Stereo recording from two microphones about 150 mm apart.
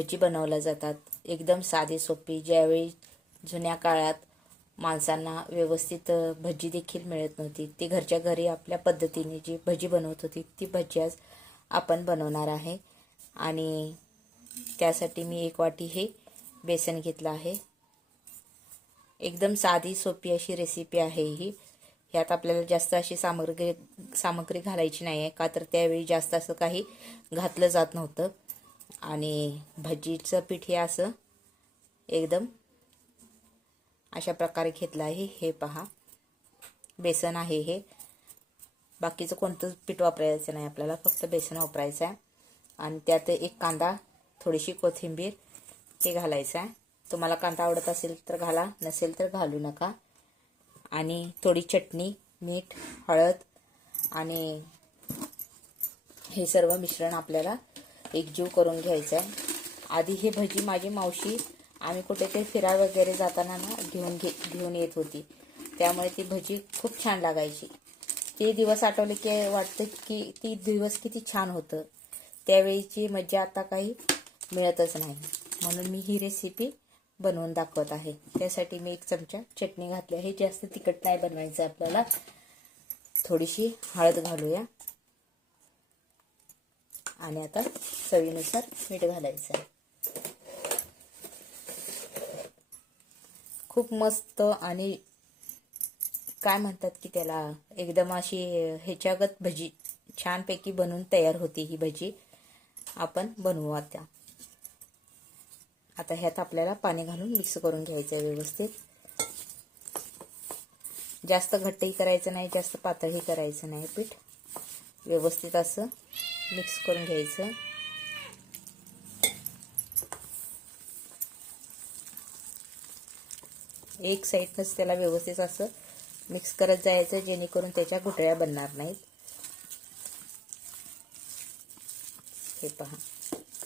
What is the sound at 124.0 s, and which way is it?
Speech, 20° left (ahead or behind).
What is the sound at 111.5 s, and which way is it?
Speech, 20° left (ahead or behind).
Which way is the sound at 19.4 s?
Centre (ahead or behind).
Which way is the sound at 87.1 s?
20° left (ahead or behind).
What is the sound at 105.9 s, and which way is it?
Speech, 20° left (ahead or behind).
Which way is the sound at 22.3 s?
5° left (ahead or behind).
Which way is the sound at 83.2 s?
20° left (ahead or behind).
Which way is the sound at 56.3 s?
35° left (ahead or behind).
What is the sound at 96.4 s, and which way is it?
A woman's voice, 20° left (ahead or behind).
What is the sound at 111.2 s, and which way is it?
Speech, 20° left (ahead or behind).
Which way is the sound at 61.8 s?
35° left (ahead or behind).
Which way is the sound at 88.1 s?
35° left (ahead or behind).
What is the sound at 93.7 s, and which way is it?
Speech, 20° left (ahead or behind).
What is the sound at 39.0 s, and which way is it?
A woman's voice, 15° left (ahead or behind).